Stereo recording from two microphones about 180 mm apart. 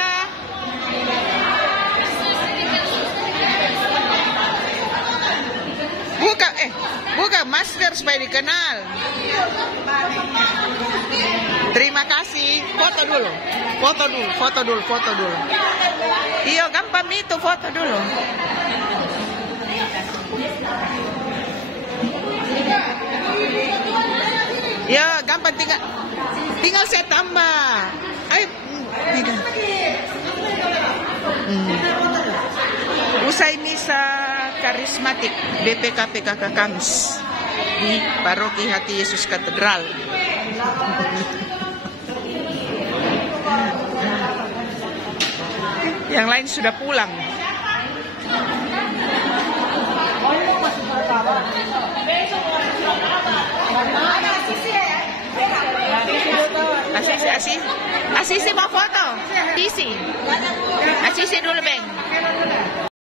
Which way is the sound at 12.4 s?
45° right (ahead or behind).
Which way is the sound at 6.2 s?
5° left (ahead or behind).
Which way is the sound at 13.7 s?
45° right (ahead or behind).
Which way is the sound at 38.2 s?
Centre (ahead or behind).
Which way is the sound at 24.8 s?
5° left (ahead or behind).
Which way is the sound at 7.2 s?
5° left (ahead or behind).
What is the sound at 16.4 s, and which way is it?
Speech, centre (ahead or behind).